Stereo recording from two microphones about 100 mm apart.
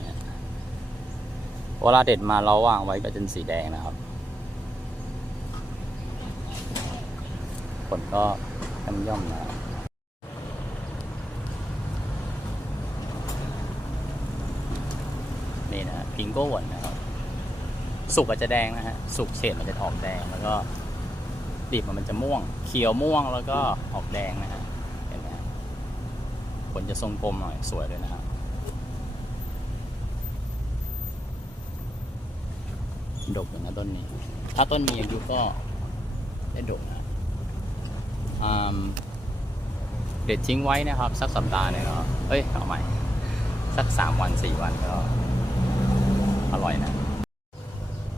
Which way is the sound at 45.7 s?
40° left (ahead or behind).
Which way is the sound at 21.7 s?
25° left (ahead or behind).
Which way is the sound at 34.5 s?
90° left.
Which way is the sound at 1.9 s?
20° right (ahead or behind).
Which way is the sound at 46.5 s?
20° left (ahead or behind).